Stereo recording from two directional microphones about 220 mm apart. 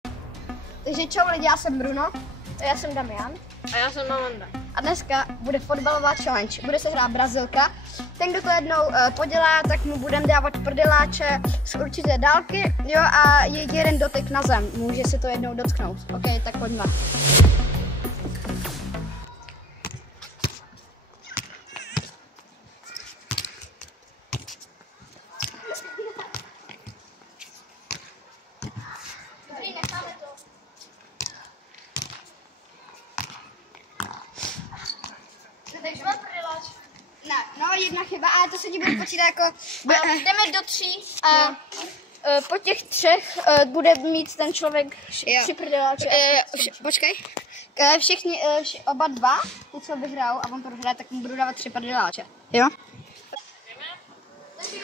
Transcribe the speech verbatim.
Takže čau lidi, já jsem Bruno. A já jsem Damian. A já jsem Amanda. A dneska bude fotbalová challenge. Bude se hrát Brazilka. Ten, kdo to jednou uh, podělá, tak mu budeme dávat prdeláče z určité dálky. Jo, a je jeden dotyk na zem. Může se to jednou dotknout. OK, tak pojďme. Dobrý, necháme to. Takže mám prdeláč. Ne, no jedna chyba, ale to se ti bude počítat jako... A jdeme do tří a no. uh, po těch třech uh, bude mít ten člověk tři prdeláče. Uh, počkej, uh, všichni, uh, vši, oba dva, ty co vyhrál a on to dohraje, tak mu budu dávat tři prdeláče. Jo?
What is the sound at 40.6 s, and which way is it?
A woman's voice, 20° left (ahead or behind).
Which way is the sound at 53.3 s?
45° left (ahead or behind).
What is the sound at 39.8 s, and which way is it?
A woman's voice, 50° left (ahead or behind).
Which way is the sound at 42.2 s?
10° left (ahead or behind).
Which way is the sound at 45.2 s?
35° left (ahead or behind).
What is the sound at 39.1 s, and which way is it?
Speech, 35° left (ahead or behind).